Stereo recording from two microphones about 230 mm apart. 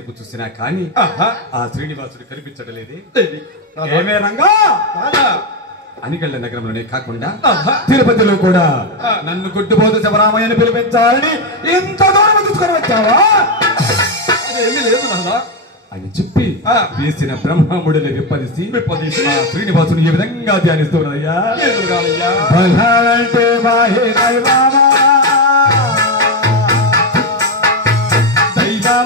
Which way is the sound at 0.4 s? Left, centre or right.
Centre.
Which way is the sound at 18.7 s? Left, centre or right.
Centre.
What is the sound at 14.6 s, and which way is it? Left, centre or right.
Speech, centre.